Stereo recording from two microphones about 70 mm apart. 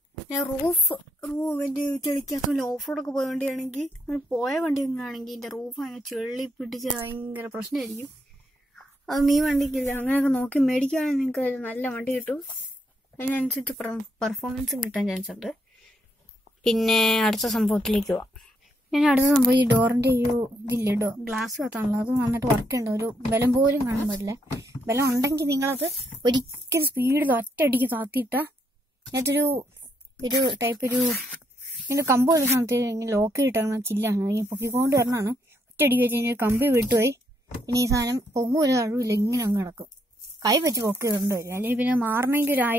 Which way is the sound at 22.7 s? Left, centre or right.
Right.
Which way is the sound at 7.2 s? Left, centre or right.
Right.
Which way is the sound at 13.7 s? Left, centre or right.
Centre.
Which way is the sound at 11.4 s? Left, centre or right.
Left.